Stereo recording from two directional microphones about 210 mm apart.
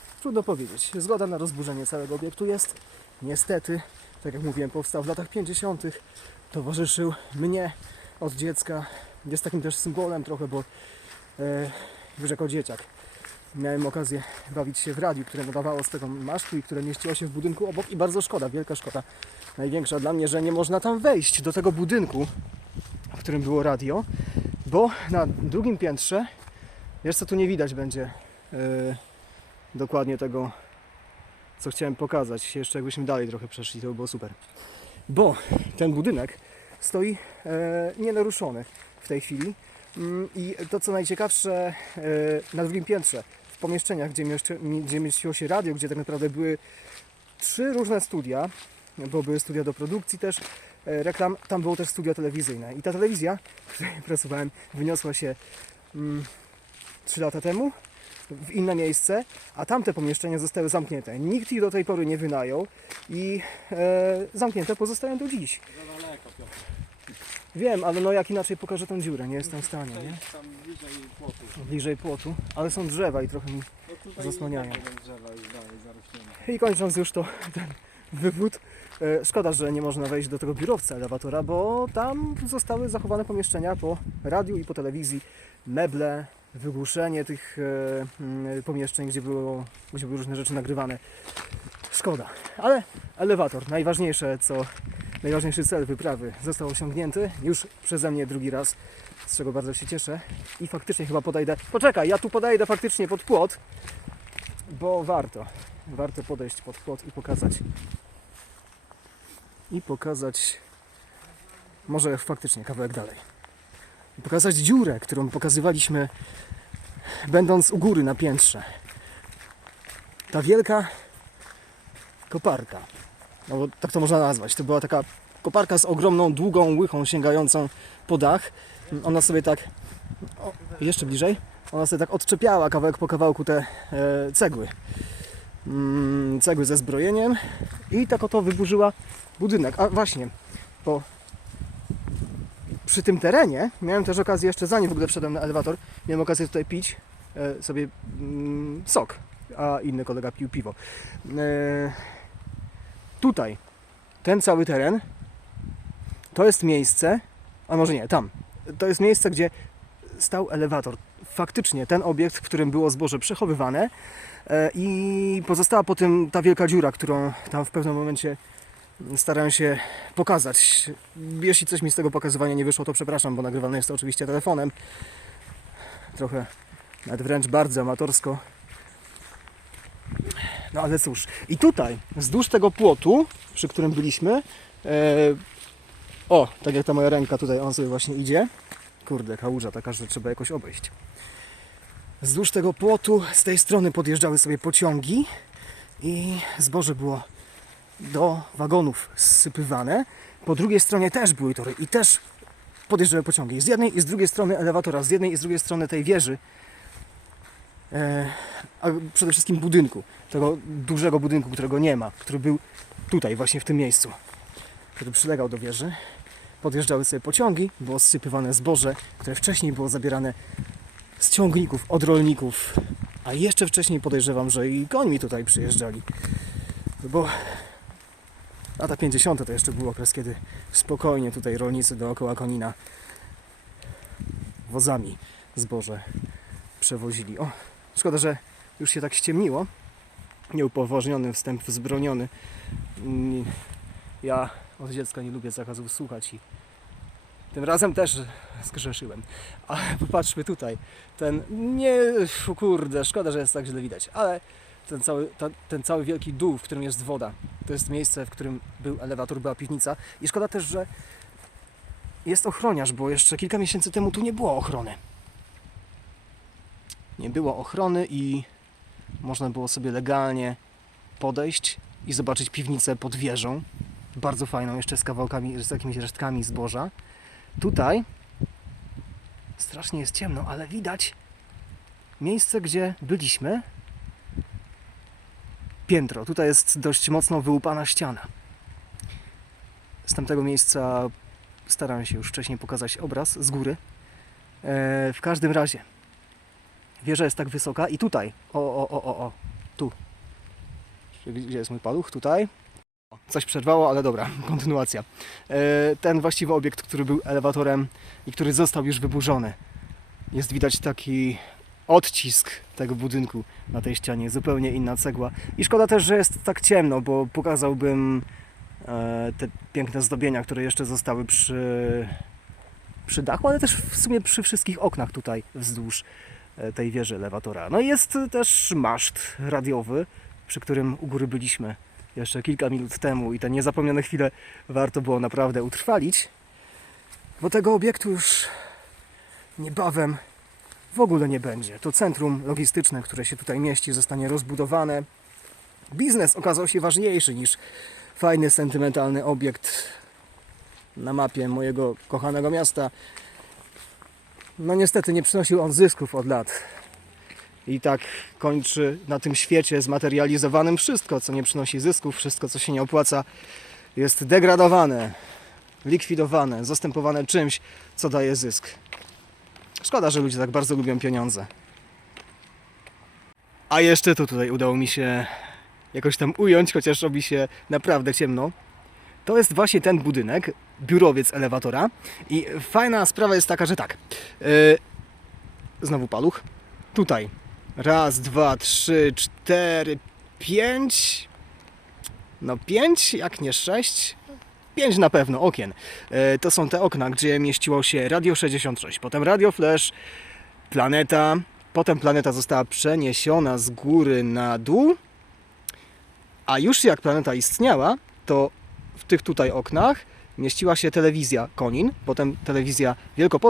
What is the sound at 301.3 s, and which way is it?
Speech, centre (ahead or behind).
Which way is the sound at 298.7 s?
15° right (ahead or behind).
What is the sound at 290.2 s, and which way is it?
Speech, 10° right (ahead or behind).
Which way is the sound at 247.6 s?
Centre (ahead or behind).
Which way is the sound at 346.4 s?
15° right (ahead or behind).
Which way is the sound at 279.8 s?
15° right (ahead or behind).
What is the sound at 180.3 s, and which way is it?
Speech, 20° right (ahead or behind).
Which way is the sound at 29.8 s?
10° right (ahead or behind).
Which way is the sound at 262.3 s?
10° right (ahead or behind).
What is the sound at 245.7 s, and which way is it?
Speech, 20° right (ahead or behind).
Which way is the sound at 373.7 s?
Centre (ahead or behind).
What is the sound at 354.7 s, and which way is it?
Speech, 15° right (ahead or behind).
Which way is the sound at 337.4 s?
10° right (ahead or behind).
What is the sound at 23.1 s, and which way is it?
Speech, 5° left (ahead or behind).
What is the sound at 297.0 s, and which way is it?
Speech, 10° right (ahead or behind).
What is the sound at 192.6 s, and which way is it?
Speech, 25° right (ahead or behind).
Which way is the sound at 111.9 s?
15° right (ahead or behind).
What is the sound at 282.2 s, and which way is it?
Speech, 15° right (ahead or behind).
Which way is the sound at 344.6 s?
15° right (ahead or behind).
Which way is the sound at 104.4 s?
10° left (ahead or behind).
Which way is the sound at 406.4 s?
Centre (ahead or behind).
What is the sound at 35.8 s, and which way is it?
Speech, 25° right (ahead or behind).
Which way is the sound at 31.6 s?
5° right (ahead or behind).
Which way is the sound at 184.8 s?
Centre (ahead or behind).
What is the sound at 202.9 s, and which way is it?
Speech, 20° right (ahead or behind).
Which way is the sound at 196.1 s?
20° right (ahead or behind).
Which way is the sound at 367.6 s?
Centre (ahead or behind).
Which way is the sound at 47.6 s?
10° right (ahead or behind).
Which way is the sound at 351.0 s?
20° right (ahead or behind).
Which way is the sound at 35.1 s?
60° right (ahead or behind).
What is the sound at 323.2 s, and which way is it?
Speech, 10° right (ahead or behind).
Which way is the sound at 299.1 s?
10° right (ahead or behind).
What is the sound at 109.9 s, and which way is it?
Speech, 10° right (ahead or behind).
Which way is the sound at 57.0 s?
15° right (ahead or behind).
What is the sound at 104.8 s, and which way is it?
Speech, 10° right (ahead or behind).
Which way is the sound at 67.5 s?
10° right (ahead or behind).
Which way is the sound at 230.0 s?
20° right (ahead or behind).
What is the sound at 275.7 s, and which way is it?
Speech, 10° right (ahead or behind).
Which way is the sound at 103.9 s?
5° left (ahead or behind).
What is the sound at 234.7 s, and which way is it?
Speech, 15° right (ahead or behind).